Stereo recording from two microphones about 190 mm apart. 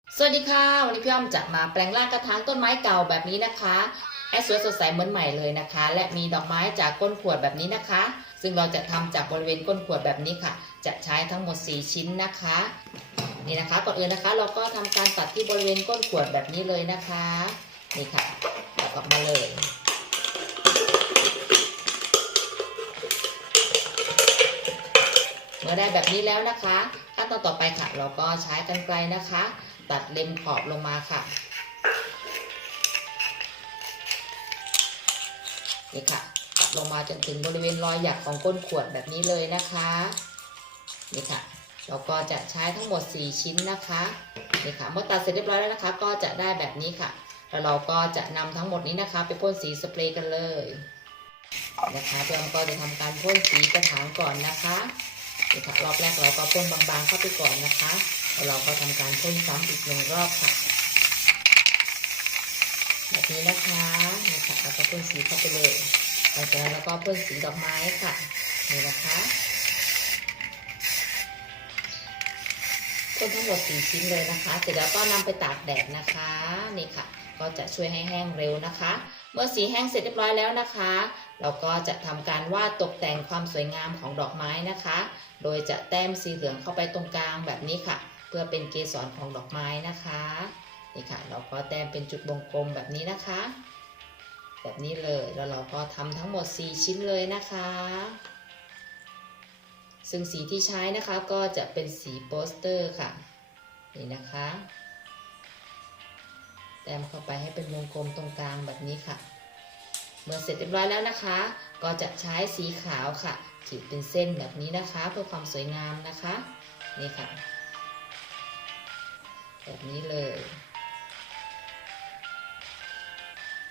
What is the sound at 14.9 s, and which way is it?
Speech, 30° left (ahead or behind).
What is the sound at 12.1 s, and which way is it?
Speech, 20° right (ahead or behind).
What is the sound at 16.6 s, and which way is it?
Speech, 25° right (ahead or behind).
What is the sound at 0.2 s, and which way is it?
Speech, 25° right (ahead or behind).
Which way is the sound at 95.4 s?
25° right (ahead or behind).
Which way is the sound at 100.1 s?
25° right (ahead or behind).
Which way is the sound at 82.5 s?
30° right (ahead or behind).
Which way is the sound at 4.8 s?
25° right (ahead or behind).